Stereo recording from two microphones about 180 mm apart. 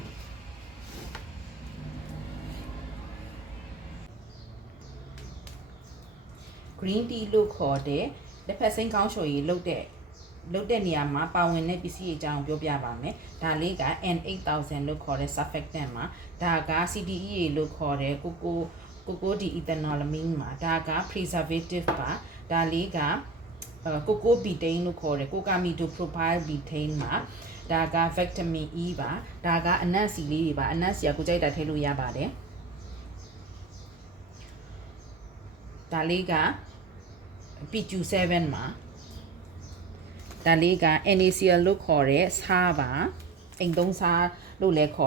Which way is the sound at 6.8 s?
55° right (ahead or behind).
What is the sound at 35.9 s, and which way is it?
A woman's voice, 50° right (ahead or behind).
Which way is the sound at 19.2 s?
50° right (ahead or behind).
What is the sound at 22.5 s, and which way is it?
A woman's voice, 50° right (ahead or behind).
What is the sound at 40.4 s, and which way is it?
A woman's voice, 65° right (ahead or behind).